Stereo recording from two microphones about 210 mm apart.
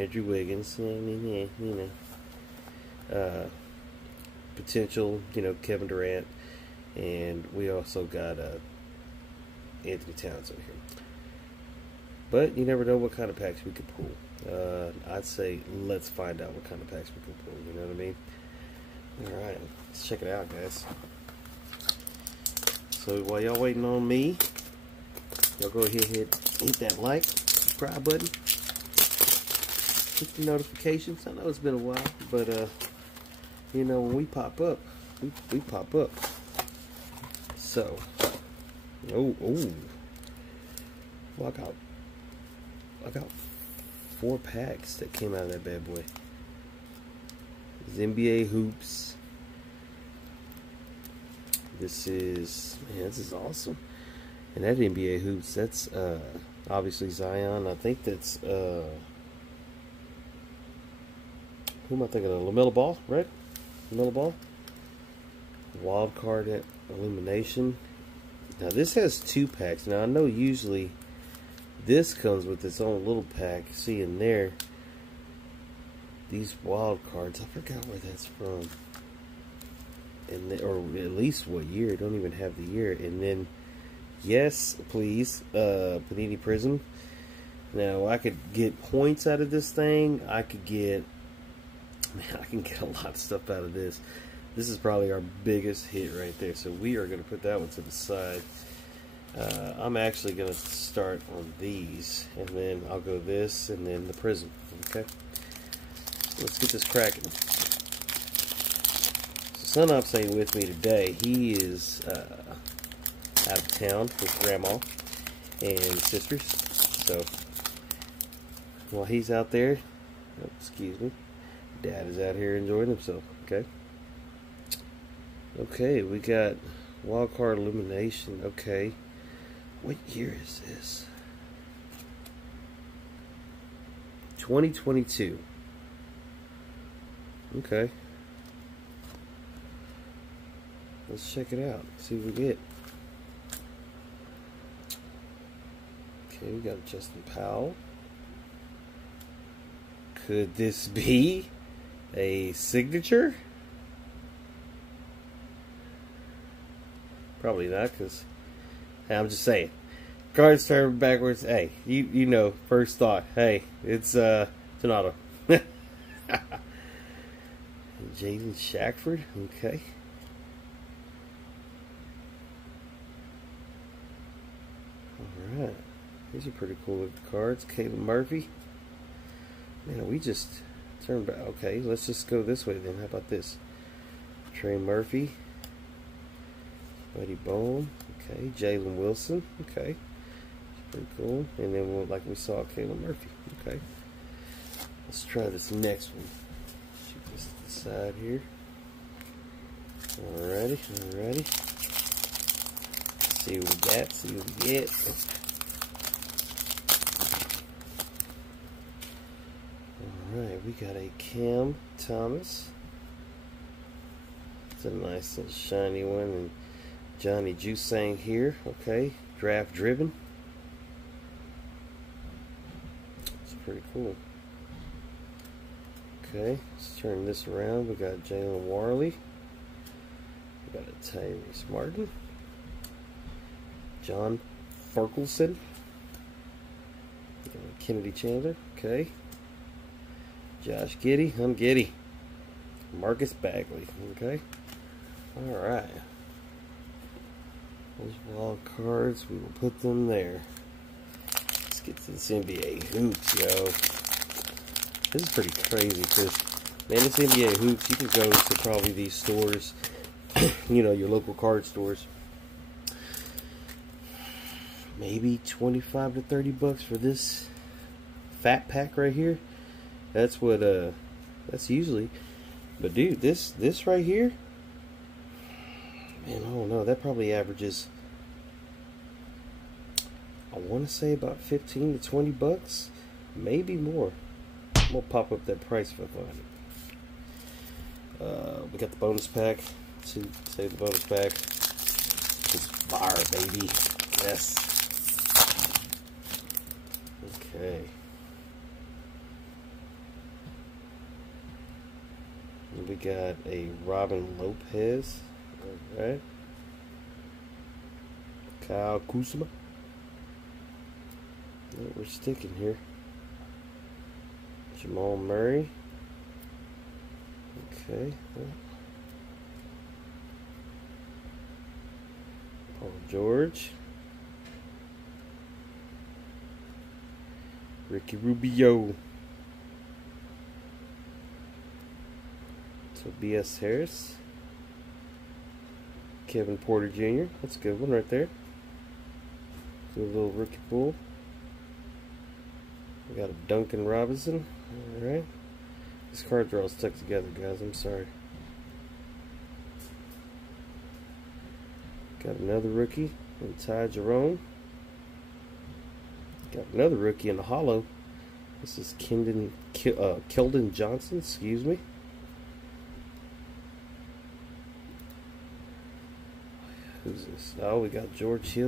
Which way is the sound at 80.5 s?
10° right (ahead or behind).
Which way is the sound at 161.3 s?
10° right (ahead or behind).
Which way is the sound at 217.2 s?
5° right (ahead or behind).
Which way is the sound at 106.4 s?
10° right (ahead or behind).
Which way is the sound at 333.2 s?
5° right (ahead or behind).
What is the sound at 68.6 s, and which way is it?
Speech, 10° right (ahead or behind).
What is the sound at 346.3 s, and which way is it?
Speech, 5° right (ahead or behind).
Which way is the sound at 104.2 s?
5° right (ahead or behind).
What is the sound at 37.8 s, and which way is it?
Speech, 10° right (ahead or behind).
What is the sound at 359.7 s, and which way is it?
Speech, 5° right (ahead or behind).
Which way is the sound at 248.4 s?
10° left (ahead or behind).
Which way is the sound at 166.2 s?
5° right (ahead or behind).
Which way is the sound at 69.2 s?
10° right (ahead or behind).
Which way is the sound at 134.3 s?
10° right (ahead or behind).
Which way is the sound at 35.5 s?
5° right (ahead or behind).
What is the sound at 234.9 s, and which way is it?
Speech, 5° right (ahead or behind).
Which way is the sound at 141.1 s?
Centre (ahead or behind).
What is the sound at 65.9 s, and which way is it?
Speech, 10° right (ahead or behind).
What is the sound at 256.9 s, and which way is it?
Speech, 5° right (ahead or behind).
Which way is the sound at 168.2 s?
5° right (ahead or behind).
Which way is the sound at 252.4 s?
Centre (ahead or behind).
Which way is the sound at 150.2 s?
Centre (ahead or behind).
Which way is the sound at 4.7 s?
5° right (ahead or behind).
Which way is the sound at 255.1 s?
20° right (ahead or behind).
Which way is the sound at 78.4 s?
25° right (ahead or behind).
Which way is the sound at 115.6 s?
5° right (ahead or behind).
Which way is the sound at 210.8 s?
Centre (ahead or behind).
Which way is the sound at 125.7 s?
Centre (ahead or behind).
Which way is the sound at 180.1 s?
5° right (ahead or behind).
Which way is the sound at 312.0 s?
Centre (ahead or behind).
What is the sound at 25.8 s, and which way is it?
Speech, 10° right (ahead or behind).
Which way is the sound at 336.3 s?
5° right (ahead or behind).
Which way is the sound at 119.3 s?
5° right (ahead or behind).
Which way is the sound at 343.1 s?
5° right (ahead or behind).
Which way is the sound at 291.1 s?
5° right (ahead or behind).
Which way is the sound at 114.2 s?
10° right (ahead or behind).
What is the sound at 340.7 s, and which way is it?
Speech, 10° right (ahead or behind).